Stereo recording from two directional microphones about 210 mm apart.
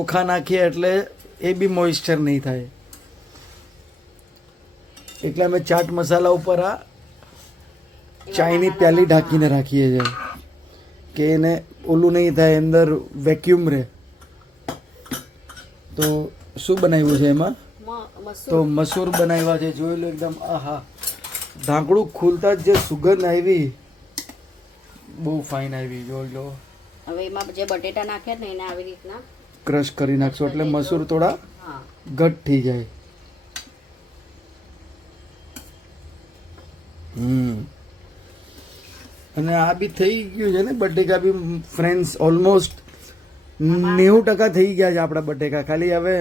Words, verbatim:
ચોખા નાખીએ એટલે એ બી મોઇસ્ચર નહીં થાય, એટલે અમે ચાટ મસાલા ઉપર આ ચાયની પ્યાલી ઢાંકીને રાખીએ છીએ કે એને ઓલું નહીં થાય, અંદર વેક્યુમ રહે. તો શું બનાવ્યું છે એમાં? તો મસૂર બનાવ્યા છે, જોઈ લો એકદમ. આહા, ઢાંકણું ખુલતા જ જે સુગંધ આવી બહુ ફાઇન આવી, જોઈ લો. હવે એમાં જે બટેટા નાખ્યા ને એને આવી રીતના ક્રશ કરી નાખશો એટલે મસૂર થોડા ઘટ થઈ જાય. હમ અને આ બી થઈ ગયું છે ને બટેકા બી ફ્રેન્ડ્સ, ઓલમોસ્ટ નેવું ટકા થઈ ગયા છે આપણા બટેકા. ખાલી હવે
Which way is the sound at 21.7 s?
Centre (ahead or behind).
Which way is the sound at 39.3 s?
25° right (ahead or behind).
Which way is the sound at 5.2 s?
20° right (ahead or behind).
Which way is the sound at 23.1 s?
15° right (ahead or behind).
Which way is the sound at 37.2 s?
20° right (ahead or behind).